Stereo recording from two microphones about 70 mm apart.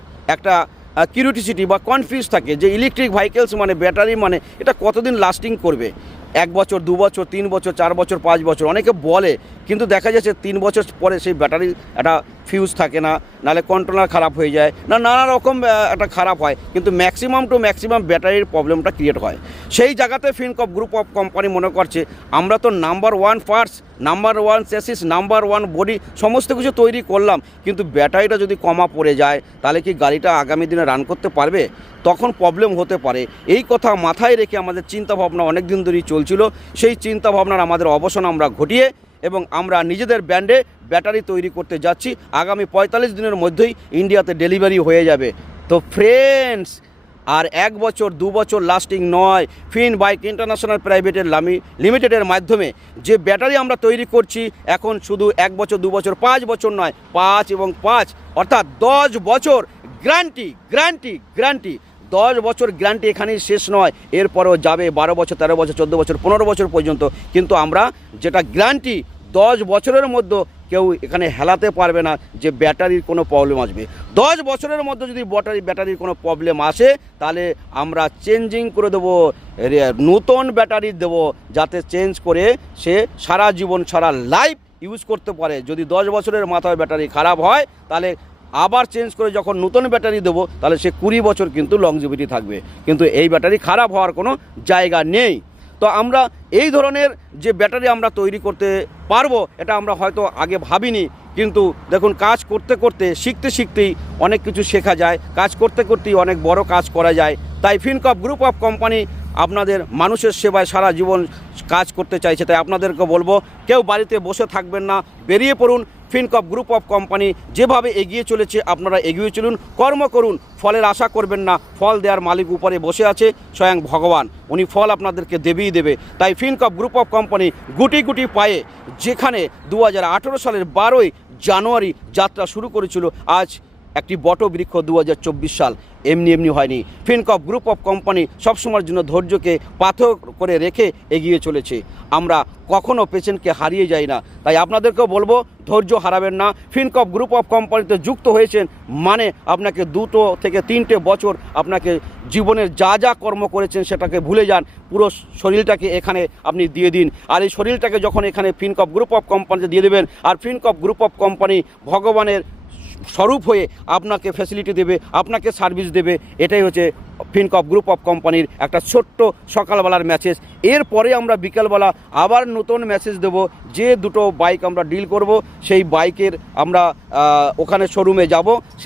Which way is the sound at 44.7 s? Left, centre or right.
Centre.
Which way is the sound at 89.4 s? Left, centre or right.
Centre.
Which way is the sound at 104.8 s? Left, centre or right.
Centre.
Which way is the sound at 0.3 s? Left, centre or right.
Centre.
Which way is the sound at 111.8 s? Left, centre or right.
Centre.